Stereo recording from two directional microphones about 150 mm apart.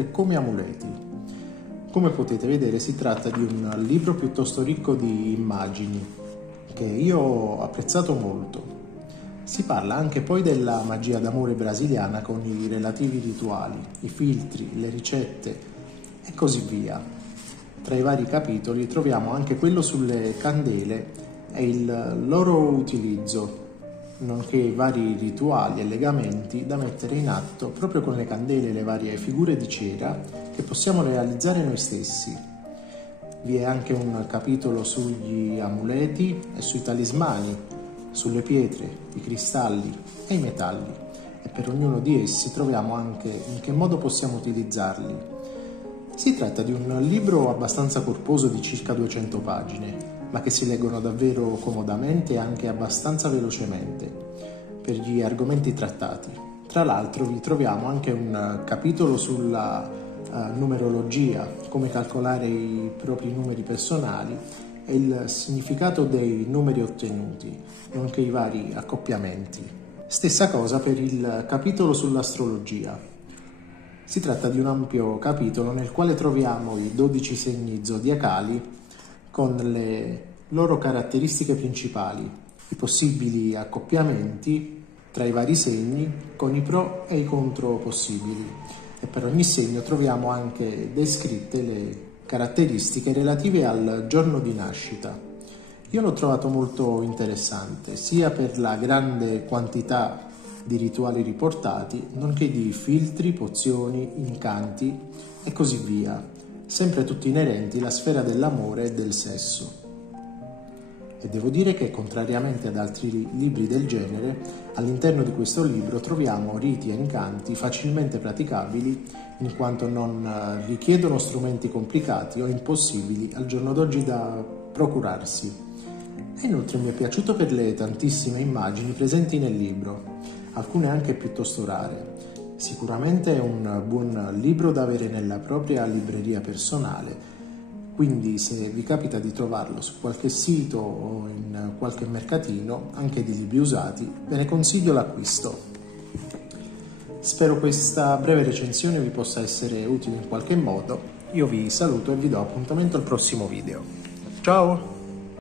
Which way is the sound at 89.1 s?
35° right (ahead or behind).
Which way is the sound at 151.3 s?
10° right (ahead or behind).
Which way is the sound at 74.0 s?
35° right (ahead or behind).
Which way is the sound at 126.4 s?
35° right (ahead or behind).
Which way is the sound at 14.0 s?
35° right (ahead or behind).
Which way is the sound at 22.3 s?
35° right (ahead or behind).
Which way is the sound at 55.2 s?
30° right (ahead or behind).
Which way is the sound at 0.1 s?
30° right (ahead or behind).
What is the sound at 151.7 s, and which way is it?
Speech, 35° right (ahead or behind).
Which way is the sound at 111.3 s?
35° right (ahead or behind).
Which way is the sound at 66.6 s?
40° right (ahead or behind).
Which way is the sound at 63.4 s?
35° right (ahead or behind).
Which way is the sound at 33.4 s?
30° right (ahead or behind).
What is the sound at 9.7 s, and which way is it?
Speech, 30° right (ahead or behind).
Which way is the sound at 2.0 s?
30° right (ahead or behind).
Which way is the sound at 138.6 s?
30° right (ahead or behind).